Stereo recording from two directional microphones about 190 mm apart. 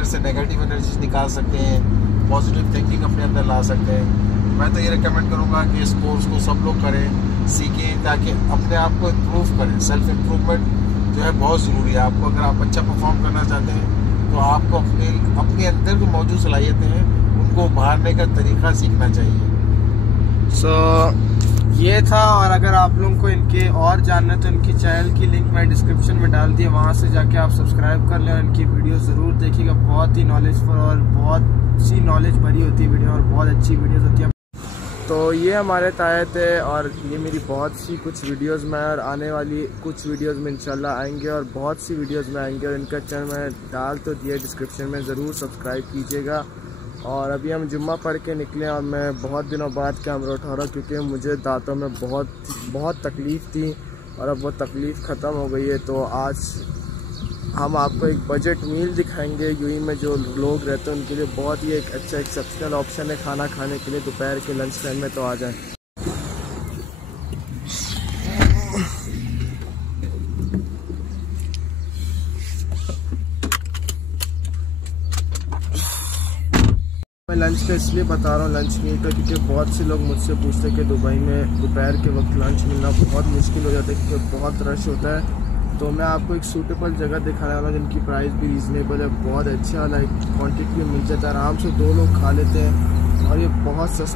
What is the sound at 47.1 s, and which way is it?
Speech, 10° left (ahead or behind).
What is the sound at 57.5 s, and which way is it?
Speech, 15° left (ahead or behind).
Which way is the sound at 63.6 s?
35° left (ahead or behind).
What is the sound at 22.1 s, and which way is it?
Speech, 10° left (ahead or behind).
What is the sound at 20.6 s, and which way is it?
Speech, 10° right (ahead or behind).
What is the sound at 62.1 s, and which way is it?
Speech, 15° left (ahead or behind).